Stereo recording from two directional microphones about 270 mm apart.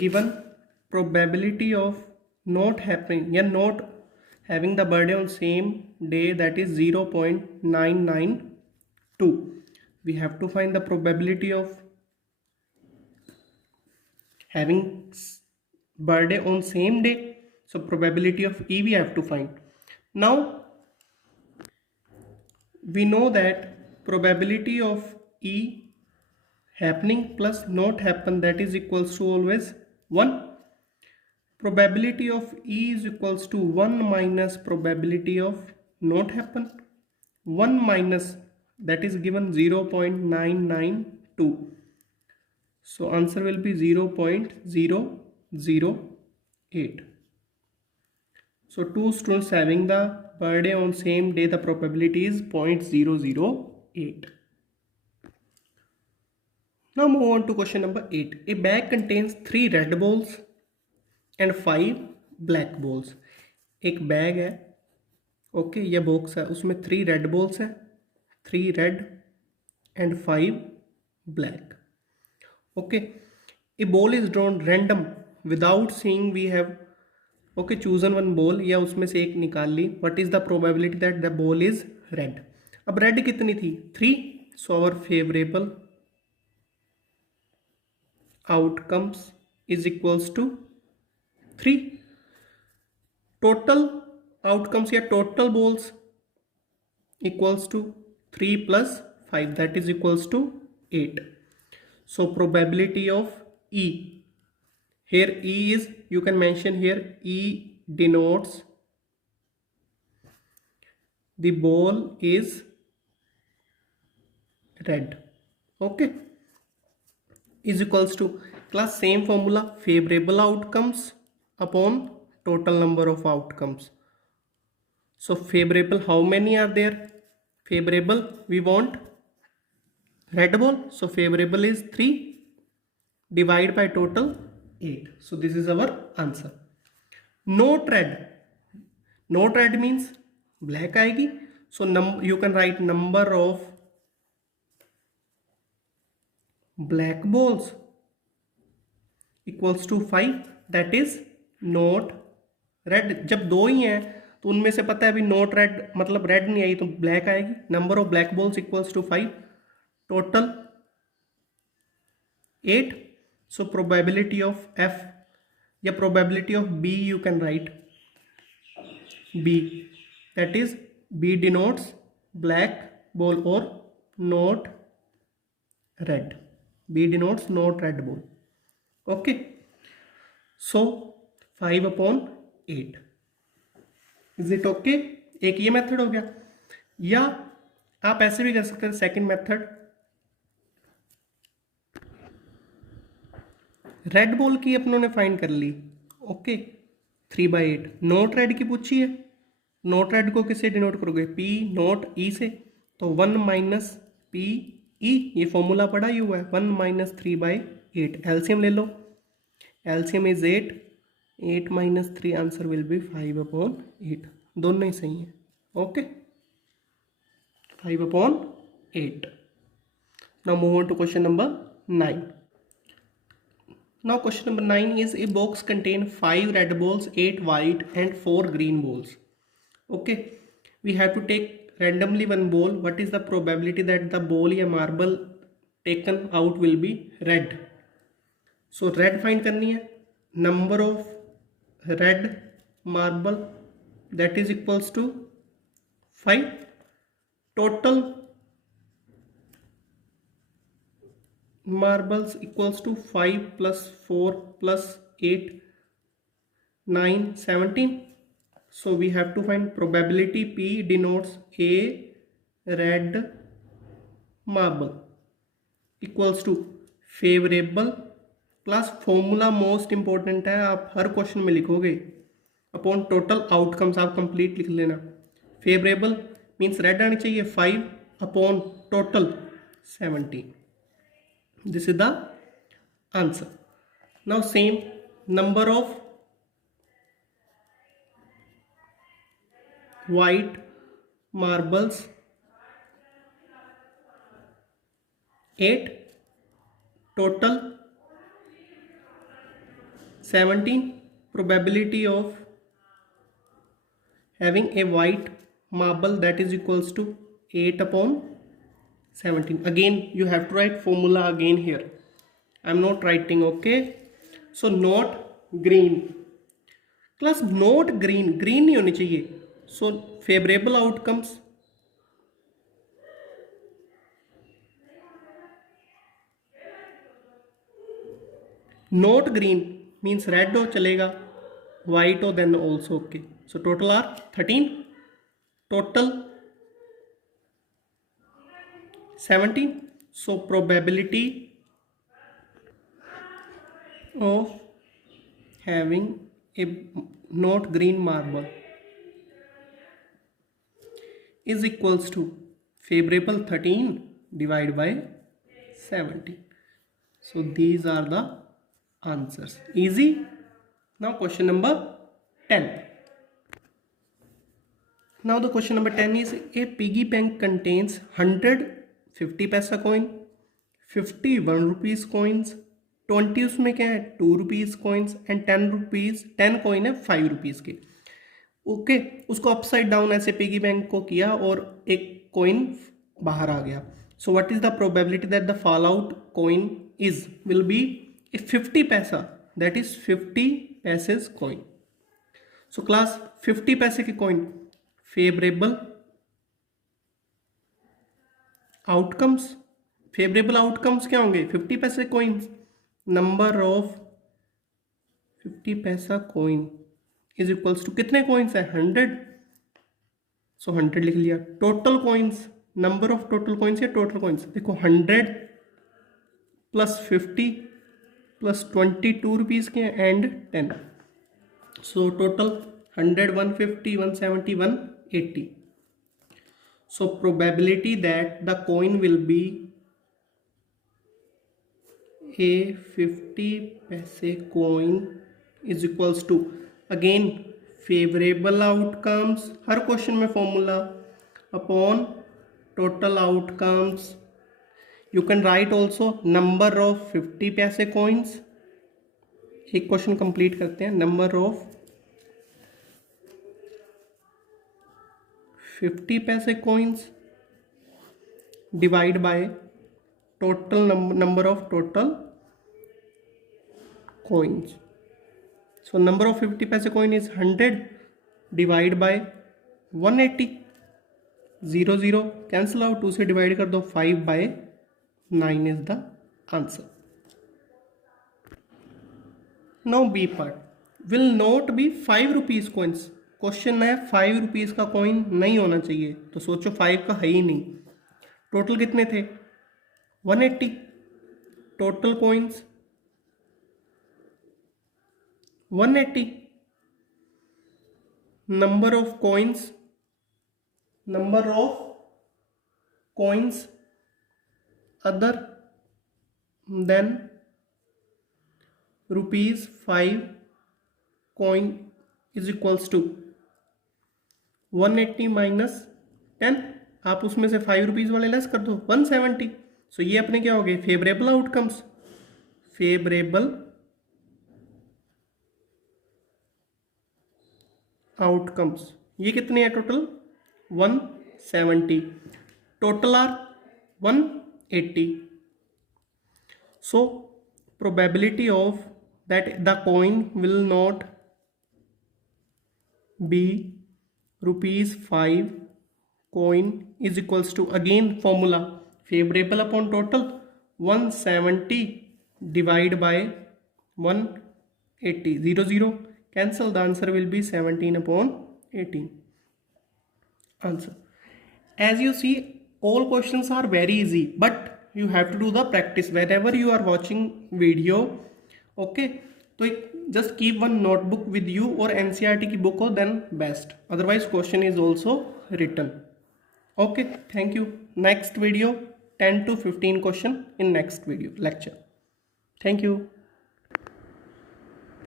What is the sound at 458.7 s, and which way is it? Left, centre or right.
Speech, right.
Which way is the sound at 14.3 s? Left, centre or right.
Right.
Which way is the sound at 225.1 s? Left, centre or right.
Right.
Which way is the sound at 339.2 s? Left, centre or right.
Right.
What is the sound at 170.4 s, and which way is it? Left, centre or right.
Speech, right.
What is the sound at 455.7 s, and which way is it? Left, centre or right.
Speech, right.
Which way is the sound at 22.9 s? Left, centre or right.
Right.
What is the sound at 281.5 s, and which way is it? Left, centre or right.
Speech, right.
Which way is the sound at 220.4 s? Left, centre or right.
Right.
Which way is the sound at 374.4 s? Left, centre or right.
Right.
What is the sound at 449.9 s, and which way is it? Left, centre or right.
Speech, right.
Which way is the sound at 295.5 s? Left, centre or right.
Right.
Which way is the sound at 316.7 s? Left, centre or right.
Right.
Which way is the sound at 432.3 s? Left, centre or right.
Right.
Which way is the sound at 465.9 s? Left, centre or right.
Right.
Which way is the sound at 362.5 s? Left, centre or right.
Right.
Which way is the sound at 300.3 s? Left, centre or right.
Right.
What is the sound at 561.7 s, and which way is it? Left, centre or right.
Speech, right.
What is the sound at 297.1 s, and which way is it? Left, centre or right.
Speech, right.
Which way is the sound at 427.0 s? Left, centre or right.
Right.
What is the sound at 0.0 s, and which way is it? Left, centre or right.
Speech, right.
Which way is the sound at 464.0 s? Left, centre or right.
Right.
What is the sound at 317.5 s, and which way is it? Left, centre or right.
Speech, right.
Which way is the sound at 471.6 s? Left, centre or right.
Right.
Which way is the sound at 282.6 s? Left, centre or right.
Right.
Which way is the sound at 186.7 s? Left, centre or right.
Right.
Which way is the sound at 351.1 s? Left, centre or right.
Right.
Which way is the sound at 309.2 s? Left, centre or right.
Right.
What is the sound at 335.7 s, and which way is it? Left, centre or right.
Speech, right.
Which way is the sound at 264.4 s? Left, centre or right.
Right.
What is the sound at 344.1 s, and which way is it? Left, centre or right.
Speech, right.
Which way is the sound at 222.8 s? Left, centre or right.
Right.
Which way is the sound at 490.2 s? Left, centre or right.
Right.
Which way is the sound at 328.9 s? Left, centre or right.
Right.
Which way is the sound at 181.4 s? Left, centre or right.
Right.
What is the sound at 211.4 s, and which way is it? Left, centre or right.
Speech, right.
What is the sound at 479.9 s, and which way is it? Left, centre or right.
Speech, right.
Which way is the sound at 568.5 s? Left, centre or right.
Right.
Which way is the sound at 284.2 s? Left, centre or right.
Right.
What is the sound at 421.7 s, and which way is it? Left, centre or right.
Speech, right.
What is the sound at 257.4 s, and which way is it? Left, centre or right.
Speech, right.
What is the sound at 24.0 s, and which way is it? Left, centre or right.
Speech, right.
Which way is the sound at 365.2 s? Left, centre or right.
Right.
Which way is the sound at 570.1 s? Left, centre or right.
Right.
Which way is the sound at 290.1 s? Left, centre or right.
Right.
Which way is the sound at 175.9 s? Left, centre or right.
Right.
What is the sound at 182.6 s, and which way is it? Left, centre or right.
Speech, right.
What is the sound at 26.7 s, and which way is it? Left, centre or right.
Speech, right.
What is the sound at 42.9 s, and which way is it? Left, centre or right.
Speech, right.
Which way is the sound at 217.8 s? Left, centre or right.
Right.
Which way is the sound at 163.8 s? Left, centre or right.
Right.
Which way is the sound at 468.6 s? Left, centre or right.
Right.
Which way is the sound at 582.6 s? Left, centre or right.
Right.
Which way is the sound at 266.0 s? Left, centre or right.
Right.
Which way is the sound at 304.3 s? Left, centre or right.
Right.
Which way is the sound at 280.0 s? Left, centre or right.
Right.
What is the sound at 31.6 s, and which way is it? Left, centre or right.
Speech, right.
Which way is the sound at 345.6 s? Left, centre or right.
Right.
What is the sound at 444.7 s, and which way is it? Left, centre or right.
Speech, right.